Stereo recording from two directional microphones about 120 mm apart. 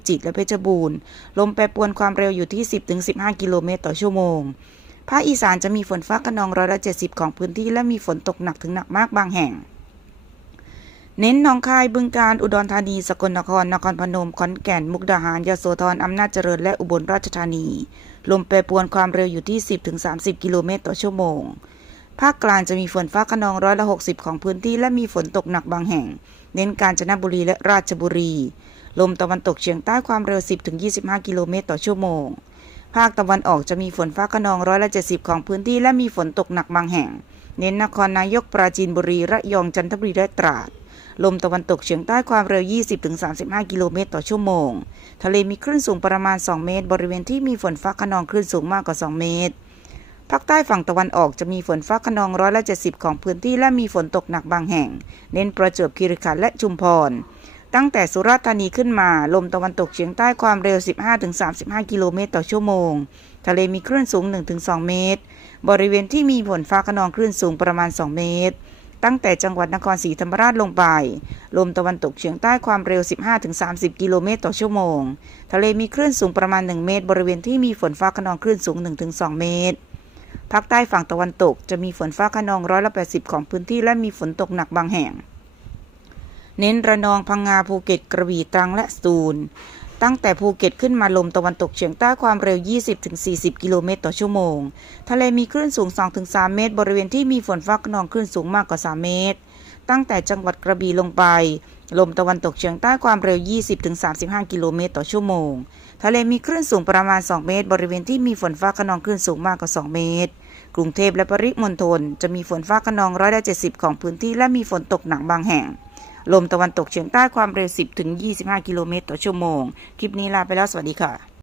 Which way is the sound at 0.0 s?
30° right (ahead or behind).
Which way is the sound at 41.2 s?
35° right (ahead or behind).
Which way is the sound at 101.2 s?
35° right (ahead or behind).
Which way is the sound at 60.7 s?
25° right (ahead or behind).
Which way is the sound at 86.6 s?
30° right (ahead or behind).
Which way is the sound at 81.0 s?
20° right (ahead or behind).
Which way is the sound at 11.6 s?
35° right (ahead or behind).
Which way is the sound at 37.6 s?
30° right (ahead or behind).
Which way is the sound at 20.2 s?
35° right (ahead or behind).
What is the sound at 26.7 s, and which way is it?
A woman's voice, 30° right (ahead or behind).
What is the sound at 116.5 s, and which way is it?
Speech, 25° right (ahead or behind).